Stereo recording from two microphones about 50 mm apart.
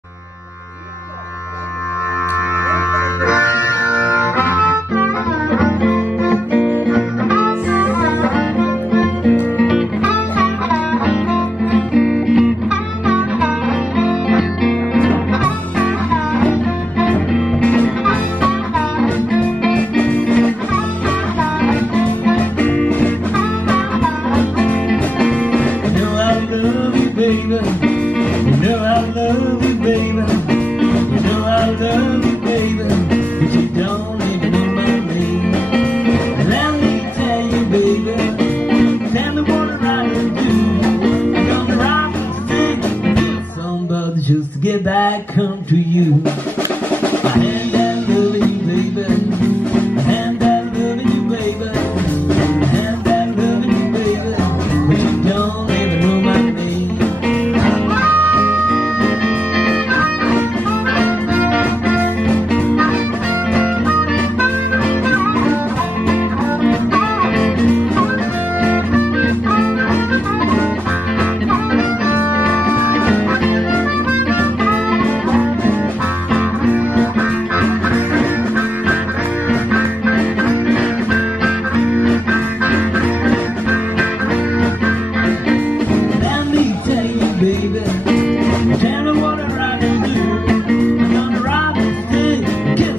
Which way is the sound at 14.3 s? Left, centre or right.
Centre.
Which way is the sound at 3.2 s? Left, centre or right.
Right.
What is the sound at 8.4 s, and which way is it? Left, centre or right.
Music, right.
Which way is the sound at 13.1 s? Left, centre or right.
Right.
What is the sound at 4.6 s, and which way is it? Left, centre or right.
Music, right.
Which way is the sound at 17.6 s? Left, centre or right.
Left.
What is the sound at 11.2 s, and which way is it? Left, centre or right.
Music, right.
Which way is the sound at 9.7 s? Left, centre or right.
Centre.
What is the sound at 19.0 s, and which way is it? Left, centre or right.
Music, left.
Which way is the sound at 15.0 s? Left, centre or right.
Left.